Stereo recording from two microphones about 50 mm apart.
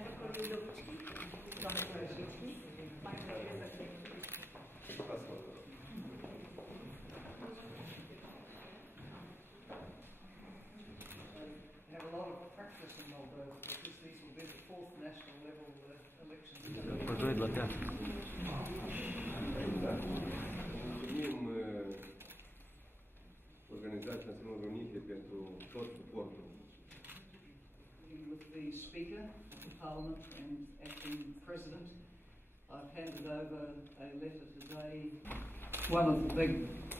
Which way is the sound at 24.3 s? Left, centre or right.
Left.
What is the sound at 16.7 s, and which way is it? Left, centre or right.
Bird, left.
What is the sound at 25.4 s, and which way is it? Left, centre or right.
Speech, left.